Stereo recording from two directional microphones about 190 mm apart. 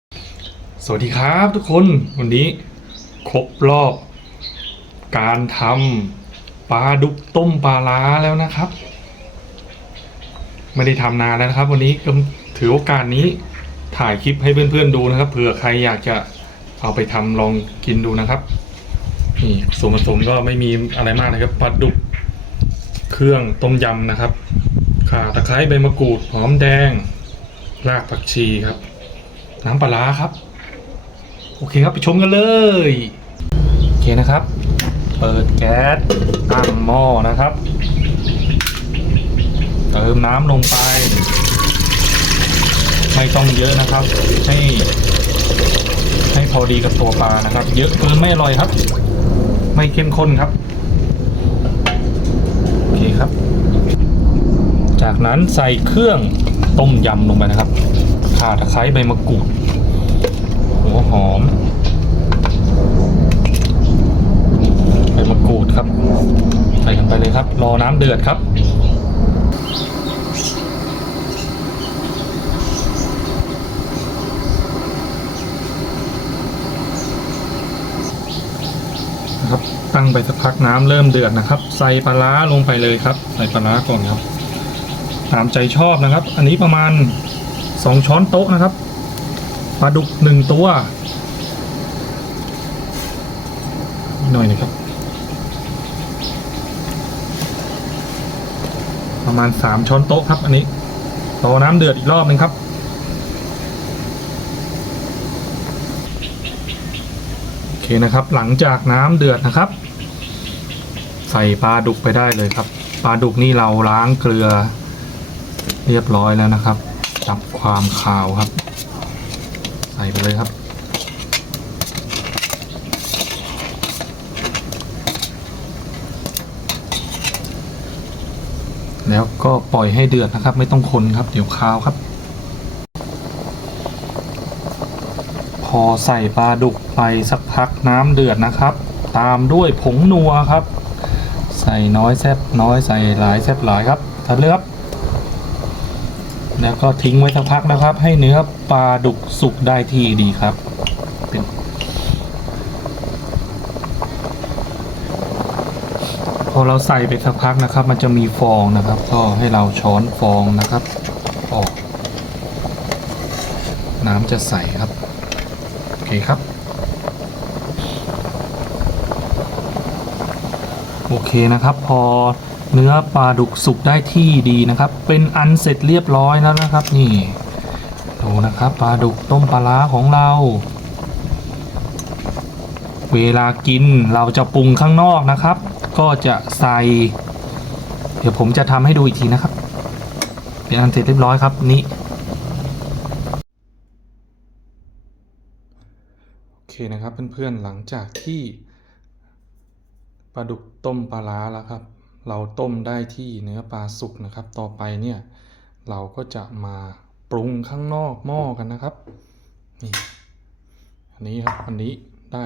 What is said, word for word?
สวัสดีครับทุกคนวันนี้ครบรอบการทำปลาดุกต้มปลาร้าแล้วนะครับไม่ได้ทำนานแล้วนะครับวันนี้ก็ถือโอกาสนี้ถ่ายคลิปให้เพื่อนๆดูนะครับเผื่อใครอยากจะเอาไปทำลองกินดูนะครับนี่ส่วนผสมก็ไม่มีอะไรมากนะครับปลาดุกเครื่องต้มยำนะครับข่าตะไคร้ใบมะกรูดหอมแดงรากผักชีครับน้ำปลาร้าครับโอเคครับไปชมกันเลยโอเคนะครับเปิดแก๊สตั้งหม้อนะครับเติมน้ำลงไปไม่ต้องเยอะนะครับให้ให้พอดีกับตัวปลานะครับเยอะเกินไม่อร่อยครับไม่เข้มข้นครับโอเคครับจากนั้นใส่เครื่องต้มยำลงไปนะครับข่าตะไคร้ใบมะกรูดหัวหอมใบมะกรูดครับใส่ลงไปเลยครับรอน้ำเดือดครับนะครับตั้งไปสักพักน้ำเริ่มเดือดนะครับใส่ปลาร้าลงไปเลยครับใส่ปลาร้าก่อนครับตามใจชอบนะครับอันนี้ประมาณสองช้อนโต๊ะนะครับปลาดุกหนึ่งตัวหน่อยนะครับประมาณสามช้อนโต๊ะครับอันนี้รอน้ำเดือดอีกรอบนึงครับโอเคนะครับหลังจากน้ำเดือดนะครับใส่ปลาดุกไปได้เลยครับปลาดุกนี่เราล้างเกลือเรียบร้อยแล้วนะครับดับความคาวครับใส่ไปเลยครับแล้วก็ปล่อยให้เดือดนะครับไม่ต้องคนครับเดี๋ยวคาวครับพอใส่ปลาดุกไปสักพักน้ำเดือดนะครับตามด้วยผงนัวครับใส่น้อยแซ่บน้อยใส่หลายแซ่บหลายครับทัดเลือกแล้วก็ทิ้งไว้สักพักนะครับให้เนื้อปลาดุกสุกได้ที่ดีครับเป็นพอเราใส่ไปสักพักนะครับมันจะมีฟองนะครับก็ให้เราช้อนฟองนะครับออกน้ำจะใสครับโอเคครับโอเคนะครับพอเนื้อปลาดุกสุกได้ที่ดีนะครับเป็นอันเสร็จเรียบร้อยแล้วนะครับนี่ดูนะครับปลาดุกต้มปลาร้าของเราเวลากินเราจะปรุงข้างนอกนะครับก็จะใส่เดี๋ยวผมจะทำให้ดูอีกทีนะครับเป็นอันเสร็จเรียบร้อยครับนี่โอเคนะครับเพื่อนๆหลังจากที่ปลาดุกต้มปลาร้าแล้วครับเราต้มได้ที่เนื้อปลาสุกนะครับต่อไปเนี่ยเราก็จะมาปรุงข้างนอกหม้อกันนะครับนี่อันนี้ครับอันนี้ได้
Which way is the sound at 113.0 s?
20° left (ahead or behind).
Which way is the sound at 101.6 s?
20° left (ahead or behind).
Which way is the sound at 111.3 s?
15° left (ahead or behind).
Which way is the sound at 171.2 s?
20° left (ahead or behind).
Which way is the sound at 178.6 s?
20° left (ahead or behind).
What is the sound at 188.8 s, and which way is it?
Speech, 15° left (ahead or behind).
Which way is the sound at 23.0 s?
45° left (ahead or behind).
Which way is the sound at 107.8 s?
20° left (ahead or behind).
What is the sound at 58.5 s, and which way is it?
Speech, 30° left (ahead or behind).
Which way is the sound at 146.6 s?
20° left (ahead or behind).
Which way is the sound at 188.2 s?
20° left (ahead or behind).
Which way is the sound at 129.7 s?
20° left (ahead or behind).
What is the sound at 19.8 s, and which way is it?
Speech, 45° left (ahead or behind).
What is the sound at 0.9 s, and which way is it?
Speech, 25° left (ahead or behind).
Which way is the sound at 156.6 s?
30° left (ahead or behind).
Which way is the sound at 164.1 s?
20° left (ahead or behind).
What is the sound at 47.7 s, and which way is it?
Speech, 30° left (ahead or behind).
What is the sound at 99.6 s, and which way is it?
Speech, 20° left (ahead or behind).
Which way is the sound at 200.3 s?
20° right (ahead or behind).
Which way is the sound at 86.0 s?
30° left (ahead or behind).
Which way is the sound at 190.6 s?
20° left (ahead or behind).